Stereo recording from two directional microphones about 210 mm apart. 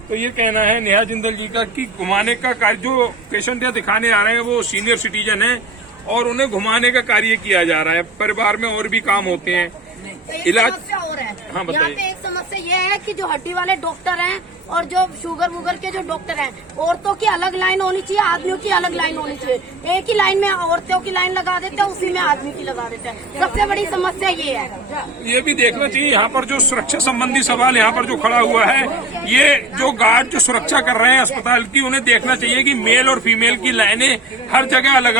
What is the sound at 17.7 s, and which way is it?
A man's voice, 5° left (ahead or behind).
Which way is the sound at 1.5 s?
20° right (ahead or behind).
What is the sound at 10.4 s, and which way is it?
A woman's voice, centre (ahead or behind).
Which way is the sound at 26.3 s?
5° right (ahead or behind).